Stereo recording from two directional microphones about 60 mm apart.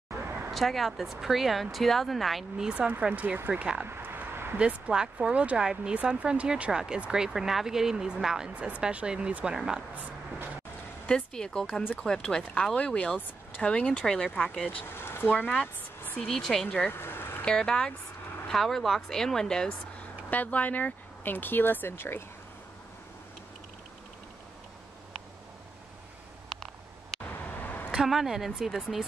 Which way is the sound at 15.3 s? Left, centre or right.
Left.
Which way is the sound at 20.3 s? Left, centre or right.
Left.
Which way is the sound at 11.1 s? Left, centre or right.
Centre.